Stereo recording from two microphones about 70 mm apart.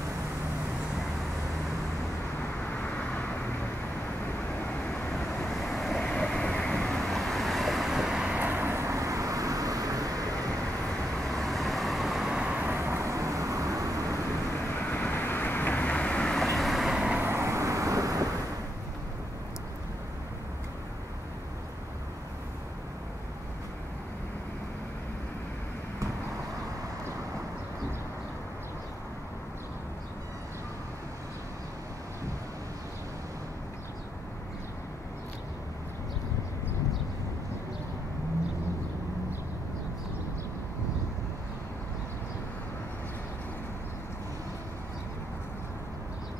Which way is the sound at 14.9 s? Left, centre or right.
Left.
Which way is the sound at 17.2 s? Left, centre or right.
Right.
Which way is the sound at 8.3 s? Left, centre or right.
Right.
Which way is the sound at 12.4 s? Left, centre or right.
Centre.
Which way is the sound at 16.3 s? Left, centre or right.
Centre.